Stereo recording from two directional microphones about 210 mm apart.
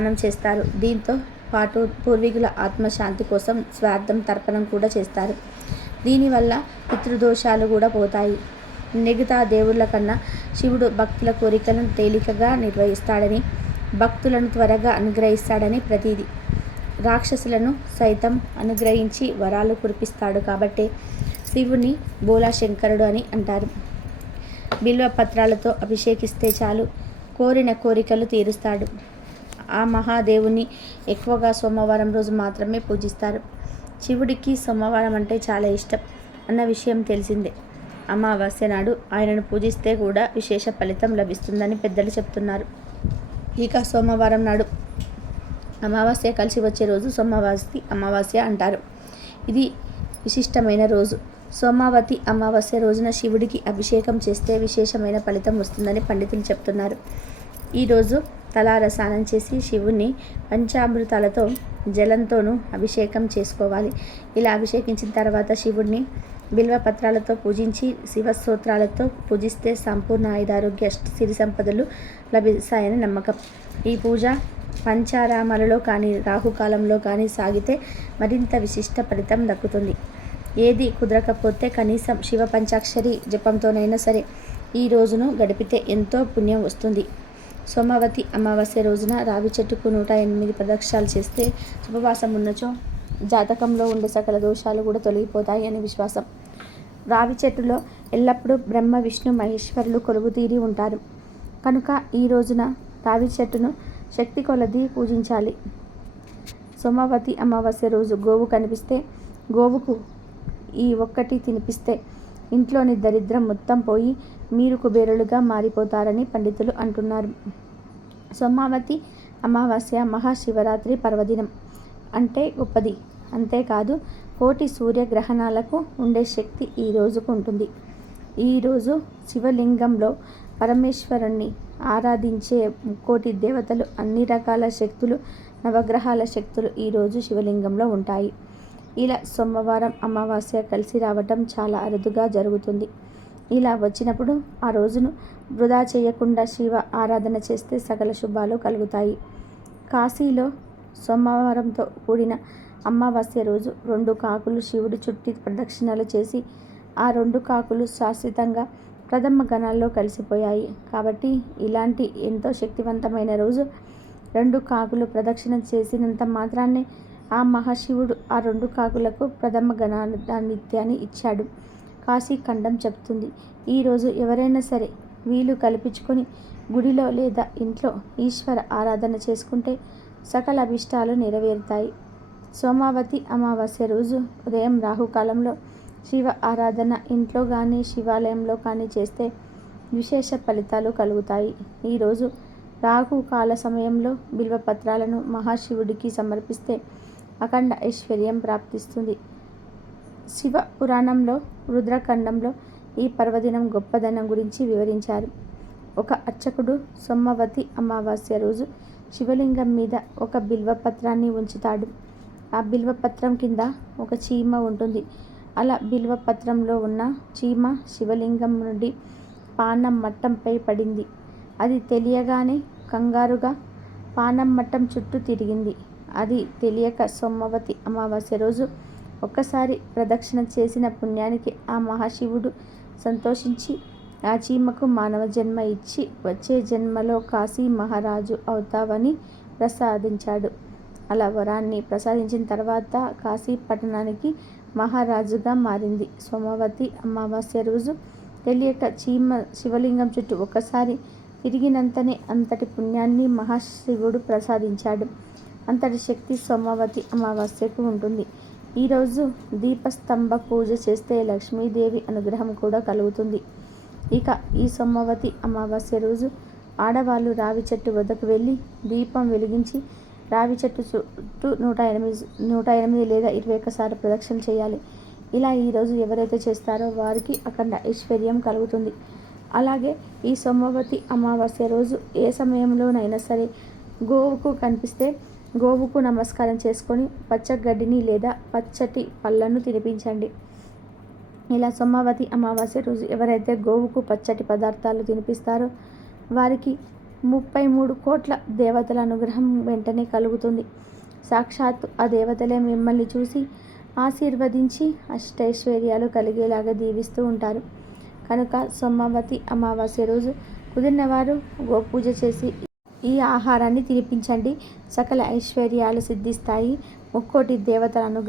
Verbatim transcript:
దానం చేస్తారు. దీంతో పాటు పూర్వీకుల ఆత్మశాంతి కోసం స్వార్థం తర్పణం కూడా చేస్తారు. దీనివల్ల పితృదోషాలు కూడా పోతాయి. మిగతా దేవుళ్ళ కన్నా శివుడు భక్తుల కోరికలను తేలికగా నిర్వహిస్తాడని, భక్తులను త్వరగా అనుగ్రహిస్తాడని ప్రతీది. రాక్షసులను సైతం అనుగ్రహించి వరాలు కురిపిస్తాడు కాబట్టి శివుని బోలాశంకరుడు అని అంటారు. బిల్వ పత్రాలతో అభిషేకిస్తే చాలు కోరిన కోరికలు తీరుస్తాడు. ఆ మహాదేవుని ఎక్కువగా సోమవారం రోజు మాత్రమే పూజిస్తారు. శివుడికి సోమవారం అంటే చాలా ఇష్టం అన్న విషయం తెలిసిందే. అమావాస్య నాడు ఆయనను పూజిస్తే కూడా విశేష ఫలితం లభిస్తుందని పెద్దలు చెప్తున్నారు. ఇక సోమవారం నాడు అమావాస్య కలిసి వచ్చే రోజు సోమవాసి అమావాస్య అంటారు. ఇది విశిష్టమైన రోజు. సోమావతి అమావాస్య రోజున శివుడికి అభిషేకం చేస్తే విశేషమైన ఫలితం వస్తుందని పండితులు చెప్తున్నారు. ఈరోజు తలార స్నానం చేసి శివుని పంచామృతాలతో జలంతోనూ అభిషేకం చేసుకోవాలి. ఇలా అభిషేకించిన తర్వాత శివుడిని బిల్వ పత్రాలతో పూజించి శివస్తోత్రాలతో పూజిస్తే సంపూర్ణ ఆయుధారోగ్య సిరి సంపదలు లభిస్తాయని నమ్మకం. ఈ పూజ పంచారామాలలో కానీ రాహుకాలంలో కానీ సాగితే మరింత విశిష్ట ఫలితం దక్కుతుంది. ఏది కుదరకపోతే కనీసం శివ పంచాక్షరి జపంతోనైనా సరే ఈ రోజును గడిపితే ఎంతో పుణ్యం వస్తుంది. సోమవతి అమావాస్య రోజున రావి చెట్టుకు నూట ఎనిమిది ప్రదక్షిణాలు చేస్తే ఉపవాసం ఉన్నచో జాతకంలో ఉండే సకల దోషాలు కూడా తొలగిపోతాయి అని విశ్వాసం. రావి చెట్టులో ఎల్లప్పుడూ బ్రహ్మ విష్ణు మహేశ్వరులు కొలువుతీరి ఉంటారు కనుక ఈ రోజున రావి చెట్టును శక్తి కొలది పూజించాలి. సోమవతి అమావాస్య రోజు గోవు కనిపిస్తే గోవుకు ఈ ఒక్కటి తినిపిస్తే ఇంట్లోని దరిద్రం మొత్తం పోయి మీరు కుబేరులుగా మారిపోతారని పండితులు అంటున్నారు. సోమావతి అమావాస్య మహాశివరాత్రి పర్వదినం అంటే గొప్పది. అంతేకాదు కోటి సూర్యగ్రహణాలకు ఉండే శక్తి ఈ రోజుకు ఉంటుంది. ఈరోజు శివలింగంలో పరమేశ్వరుణ్ణి ఆరాధించే కోటి దేవతలు అన్ని రకాల శక్తులు నవగ్రహాల శక్తులు ఈరోజు శివలింగంలో ఉంటాయి. ఇలా సోమవారం అమావాస్య కలిసి రావటం చాలా అరుదుగా జరుగుతుంది. ఇలా వచ్చినప్పుడు ఆ రోజును వృధా చేయకుండా శివ ఆరాధన చేస్తే సకల శుభాలు కలుగుతాయి. కాశీలో సోమవారంతో కూడిన అమావాస్య రోజు రెండు కాకులు శివుడి చుట్టి ప్రదక్షిణలు చేసి ఆ రెండు కాకులు శాశ్వతంగా ప్రథమ గణాల్లో కలిసిపోయాయి. కాబట్టి ఇలాంటి ఎంతో శక్తివంతమైన రోజు రెండు కాకులు ప్రదక్షిణ చేసినంత మాత్రాన్ని ఆ మహాశివుడు ఆ రెండు కాకులకు ప్రథమ గణాధిత్యాన్ని ఇచ్చాడు. కాశీఖండం చెప్తుంది. ఈరోజు ఎవరైనా సరే వీలు కల్పించుకొని గుడిలో లేదా ఇంట్లో ఈశ్వర ఆరాధన చేసుకుంటే సకల అభిష్టాలు నెరవేరుతాయి. సోమావతి అమావాస్య రోజు ఉదయం రాహుకాలంలో శివ ఆరాధన ఇంట్లో కానీ శివాలయంలో కానీ చేస్తే విశేష ఫలితాలు కలుగుతాయి. ఈరోజు రాహుకాల సమయంలో బిల్వపత్రాలను మహాశివుడికి సమర్పిస్తే అఖండ ఐశ్వర్యం ప్రాప్తిస్తుంది. శివ పురాణంలో రుద్రఖండంలో ఈ పర్వదినం గొప్పదనం గురించి వివరించారు. ఒక అర్చకుడు సోమవతి అమావాస్య రోజు శివలింగం మీద ఒక బిల్వపత్రాన్ని ఉంచుతాడు. ఆ బిల్వపత్రం కింద ఒక చీమ ఉంటుంది. అలా బిల్వపత్రంలో ఉన్న చీమ శివలింగం నుండి పానం మట్టంపై పడింది. అది తెలియగానే కంగారుగా పానం మట్టం చుట్టూ తిరిగింది. అది తెలియక సోమవతి అమావాస్య రోజు ఒక్కసారి ప్రదక్షిణ చేసిన పుణ్యానికి ఆ మహాశివుడు సంతోషించి ఆ చీమకు మానవ జన్మ ఇచ్చి వచ్చే జన్మలో కాశీ మహారాజు అవుతావని ప్రసాదించాడు. అలా వరాన్ని ప్రసాదించిన తర్వాత కాశీ పట్టణానికి మహారాజుగా మారింది. సోమవతి అమావాస్య రోజు తెలియక చీమ శివలింగం చుట్టూ ఒక్కసారి తిరిగినంతనే అంతటి పుణ్యాన్ని మహాశివుడు ప్రసాదించాడు. అంతటి శక్తి సోమవతి అమావాస్యకు ఉంటుంది. ఈరోజు దీపస్తంభ పూజ చేస్తే లక్ష్మీదేవి అనుగ్రహం కూడా కలుగుతుంది. ఇక ఈ సోమవతి అమావాస్య రోజు ఆడవాళ్ళు రావి చెట్టు వద్దకు వెళ్ళి దీపం వెలిగించి రావి చెట్టు చుట్టూ నూట ఎనిమిది నూట ఎనిమిది లేదా ఇరవై ఒక్కసారి ప్రదక్షిణ చేయాలి. ఇలా ఈరోజు ఎవరైతే చేస్తారో వారికి అఖండ ఐశ్వర్యం కలుగుతుంది. అలాగే ఈ సోమవతి అమావాస్య రోజు ఏ సమయంలోనైనా సరే గోవుకు కనిపిస్తే గోవుకు నమస్కారం చేసుకొని పచ్చగడ్డిని లేదా పచ్చటి పళ్ళను తినిపించండి. ఇలా సోమవతి అమావాస్య రోజు ఎవరైతే గోవుకు పచ్చటి పదార్థాలు తినిపిస్తారో వారికి ముప్పై మూడు కోట్ల దేవతల అనుగ్రహం వెంటనే కలుగుతుంది. సాక్షాత్తు ఆ దేవతలే మిమ్మల్ని చూసి ఆశీర్వదించి అష్టైశ్వర్యాలు కలిగేలాగా దీవిస్తూ ఉంటారు. కనుక సోమవతి అమావాస్య రోజు కుదిరిన వారు గోపూజ చేసి ఈ ఆహారాన్ని తినిపించండి. సకల ఐశ్వర్యాలు సిద్ధిస్తాయి. ముక్కోటి దేవతల అనుగ్రహం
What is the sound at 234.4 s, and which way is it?
A woman's voice, 20° right (ahead or behind).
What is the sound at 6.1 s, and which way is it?
A woman's voice, 15° right (ahead or behind).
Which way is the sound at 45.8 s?
10° right (ahead or behind).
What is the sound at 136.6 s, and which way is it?
A woman's voice, 15° right (ahead or behind).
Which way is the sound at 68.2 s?
10° right (ahead or behind).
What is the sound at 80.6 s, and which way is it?
A woman's voice, 10° right (ahead or behind).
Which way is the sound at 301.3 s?
15° right (ahead or behind).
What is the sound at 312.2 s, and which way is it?
A woman's voice, 20° right (ahead or behind).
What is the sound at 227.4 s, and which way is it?
A woman's voice, 15° right (ahead or behind).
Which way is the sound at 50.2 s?
10° right (ahead or behind).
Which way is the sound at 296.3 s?
15° right (ahead or behind).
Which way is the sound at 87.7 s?
15° right (ahead or behind).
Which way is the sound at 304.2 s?
15° right (ahead or behind).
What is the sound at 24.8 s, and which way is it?
A woman's voice, 10° right (ahead or behind).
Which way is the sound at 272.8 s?
20° right (ahead or behind).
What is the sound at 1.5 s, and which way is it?
A woman's voice, 15° right (ahead or behind).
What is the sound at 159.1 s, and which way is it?
A woman's voice, 15° right (ahead or behind).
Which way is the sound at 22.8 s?
15° right (ahead or behind).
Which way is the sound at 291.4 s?
20° right (ahead or behind).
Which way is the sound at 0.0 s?
10° right (ahead or behind).